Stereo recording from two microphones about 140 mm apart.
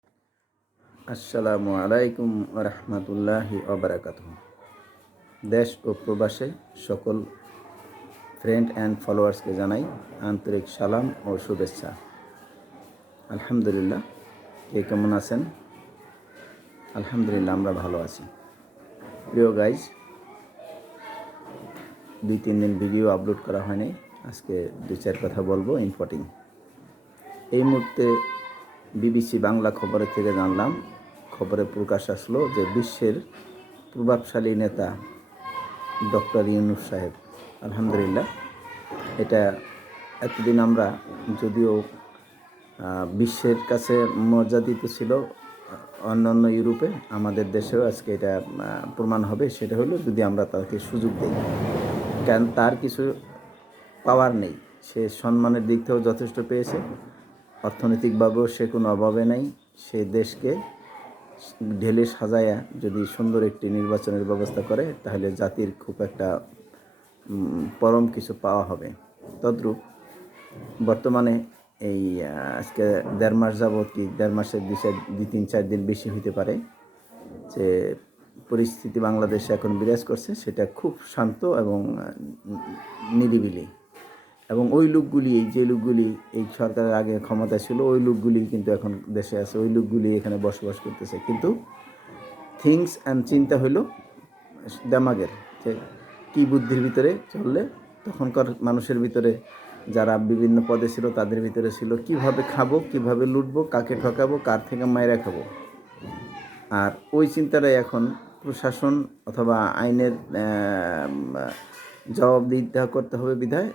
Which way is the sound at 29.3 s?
25° left (ahead or behind).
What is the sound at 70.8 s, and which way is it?
Speech, 20° left (ahead or behind).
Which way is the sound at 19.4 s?
25° left (ahead or behind).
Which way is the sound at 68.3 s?
20° left (ahead or behind).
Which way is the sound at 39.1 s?
25° left (ahead or behind).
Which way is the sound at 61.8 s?
20° left (ahead or behind).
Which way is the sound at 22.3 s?
30° left (ahead or behind).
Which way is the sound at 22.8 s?
30° left (ahead or behind).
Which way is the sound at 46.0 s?
25° left (ahead or behind).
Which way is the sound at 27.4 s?
30° left (ahead or behind).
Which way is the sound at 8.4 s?
25° left (ahead or behind).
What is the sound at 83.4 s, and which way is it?
Speech, 25° left (ahead or behind).